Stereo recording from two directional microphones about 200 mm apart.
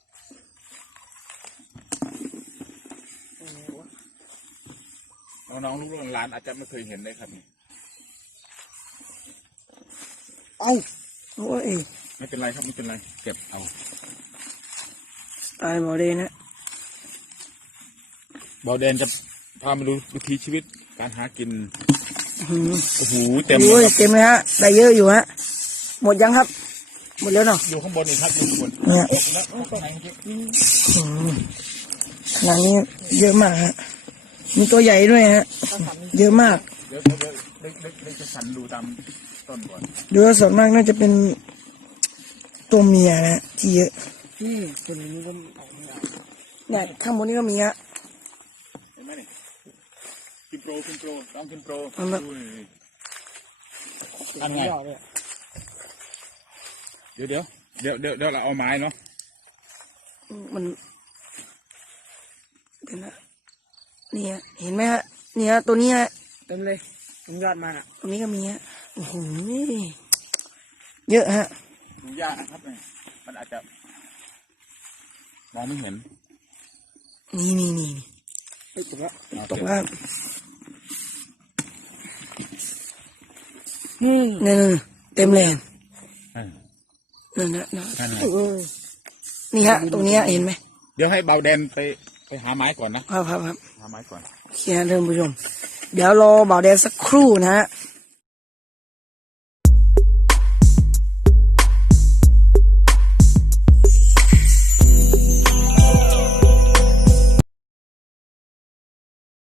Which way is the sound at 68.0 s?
Centre (ahead or behind).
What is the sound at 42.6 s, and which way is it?
Speech, 45° left (ahead or behind).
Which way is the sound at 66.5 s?
55° right (ahead or behind).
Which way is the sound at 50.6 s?
40° left (ahead or behind).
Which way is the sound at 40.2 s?
45° left (ahead or behind).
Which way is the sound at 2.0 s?
10° left (ahead or behind).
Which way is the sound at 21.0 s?
50° left (ahead or behind).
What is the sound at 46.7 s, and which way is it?
A woman's voice, 25° left (ahead or behind).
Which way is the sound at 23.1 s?
35° left (ahead or behind).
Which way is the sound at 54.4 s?
40° left (ahead or behind).